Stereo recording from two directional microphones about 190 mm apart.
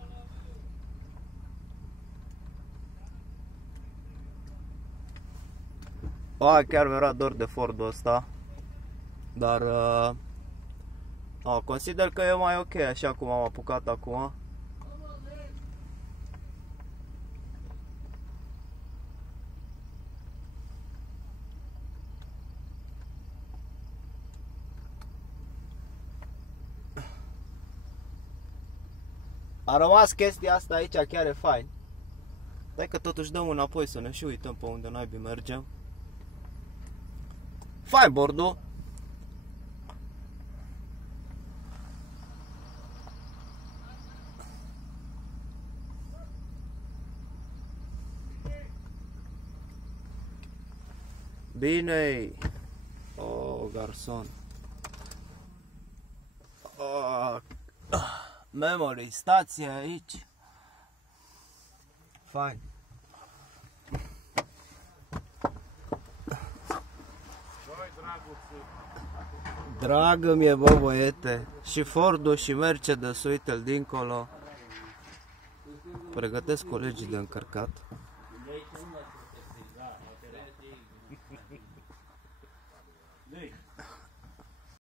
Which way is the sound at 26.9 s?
55° right (ahead or behind).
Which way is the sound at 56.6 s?
30° right (ahead or behind).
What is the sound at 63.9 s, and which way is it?
Power windows, 40° right (ahead or behind).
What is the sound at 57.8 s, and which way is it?
Speech, 30° right (ahead or behind).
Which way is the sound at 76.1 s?
35° right (ahead or behind).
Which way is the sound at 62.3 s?
40° right (ahead or behind).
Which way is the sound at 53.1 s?
35° right (ahead or behind).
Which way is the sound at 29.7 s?
45° left (ahead or behind).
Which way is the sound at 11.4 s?
35° right (ahead or behind).